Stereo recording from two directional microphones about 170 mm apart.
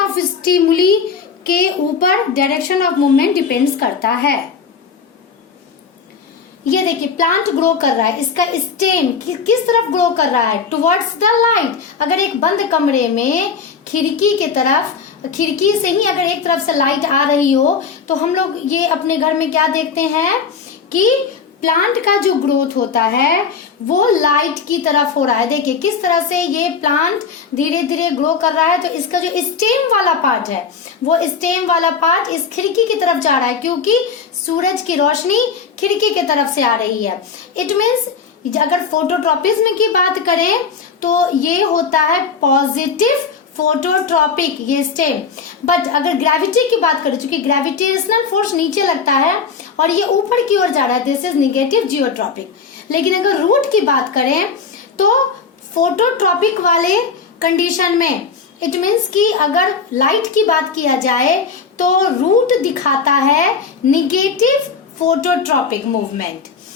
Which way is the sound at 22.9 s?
65° left (ahead or behind).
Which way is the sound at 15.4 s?
50° left (ahead or behind).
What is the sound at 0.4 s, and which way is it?
A woman's voice, 65° left (ahead or behind).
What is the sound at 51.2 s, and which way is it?
A child's voice, 50° left (ahead or behind).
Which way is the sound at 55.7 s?
50° left (ahead or behind).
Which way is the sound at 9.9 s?
45° left (ahead or behind).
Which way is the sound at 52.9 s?
55° left (ahead or behind).